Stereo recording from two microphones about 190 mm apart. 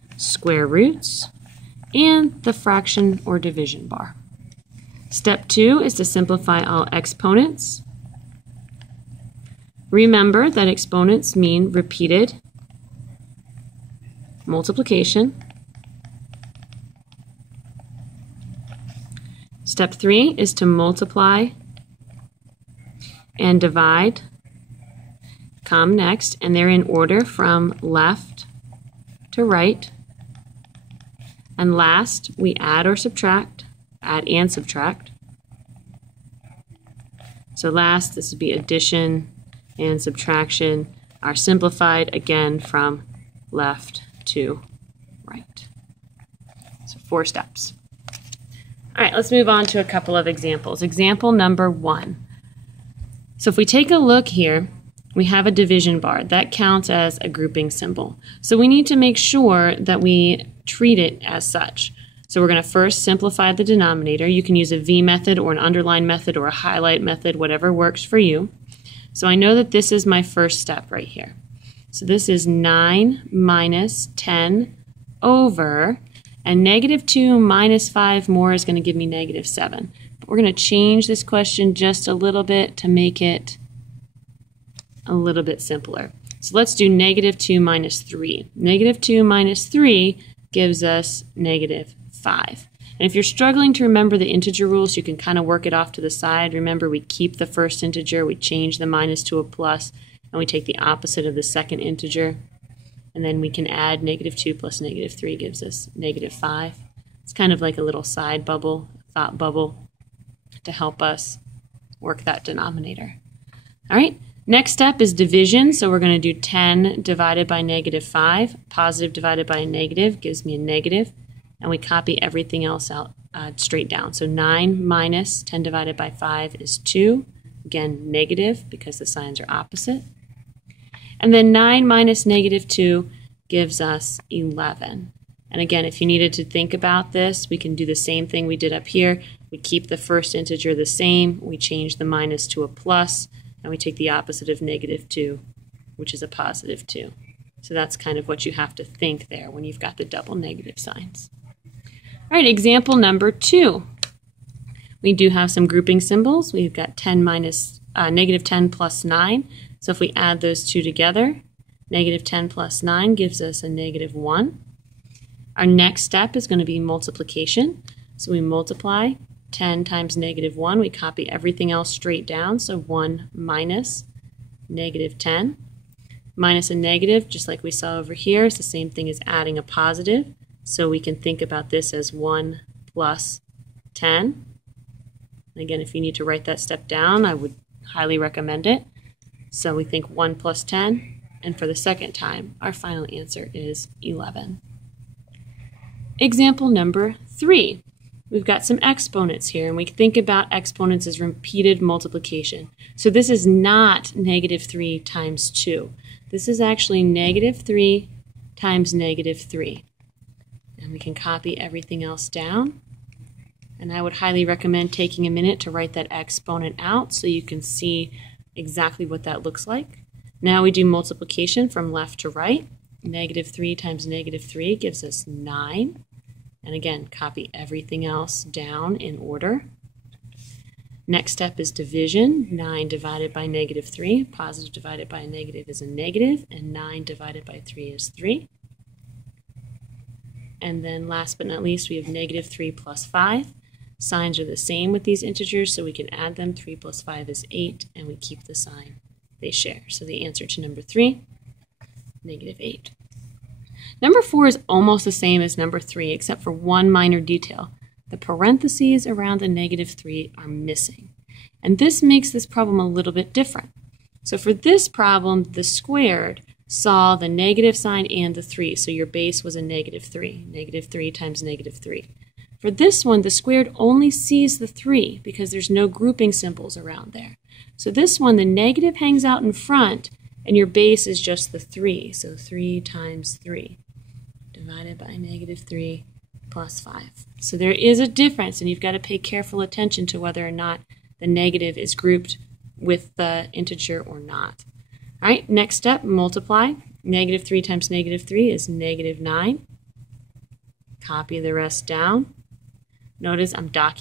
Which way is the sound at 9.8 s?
30° right (ahead or behind).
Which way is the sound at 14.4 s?
25° right (ahead or behind).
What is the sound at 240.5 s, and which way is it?
Speech, 30° right (ahead or behind).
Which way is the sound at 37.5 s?
30° right (ahead or behind).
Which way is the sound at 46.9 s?
15° right (ahead or behind).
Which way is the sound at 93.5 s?
30° right (ahead or behind).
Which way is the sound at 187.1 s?
30° right (ahead or behind).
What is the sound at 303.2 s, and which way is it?
A woman's voice, 30° right (ahead or behind).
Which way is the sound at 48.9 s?
15° right (ahead or behind).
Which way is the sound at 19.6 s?
30° right (ahead or behind).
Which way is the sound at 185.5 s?
30° right (ahead or behind).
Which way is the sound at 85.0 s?
30° right (ahead or behind).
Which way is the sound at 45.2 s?
25° right (ahead or behind).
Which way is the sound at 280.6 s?
30° right (ahead or behind).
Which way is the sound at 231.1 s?
30° right (ahead or behind).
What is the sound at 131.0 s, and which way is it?
A woman's voice, 30° right (ahead or behind).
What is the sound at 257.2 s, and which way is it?
A woman's voice, 30° right (ahead or behind).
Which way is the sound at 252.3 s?
30° right (ahead or behind).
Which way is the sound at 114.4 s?
30° right (ahead or behind).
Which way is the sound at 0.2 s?
30° right (ahead or behind).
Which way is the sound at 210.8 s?
30° right (ahead or behind).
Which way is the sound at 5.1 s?
25° right (ahead or behind).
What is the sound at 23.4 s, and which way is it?
A woman's voice, 30° right (ahead or behind).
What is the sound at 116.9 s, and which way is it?
Speech, 30° right (ahead or behind).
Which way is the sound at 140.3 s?
30° right (ahead or behind).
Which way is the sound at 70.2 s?
30° right (ahead or behind).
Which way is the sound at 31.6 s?
30° right (ahead or behind).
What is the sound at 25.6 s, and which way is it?
A woman's voice, 30° right (ahead or behind).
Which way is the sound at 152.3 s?
30° right (ahead or behind).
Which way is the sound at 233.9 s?
30° right (ahead or behind).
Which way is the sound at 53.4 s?
30° right (ahead or behind).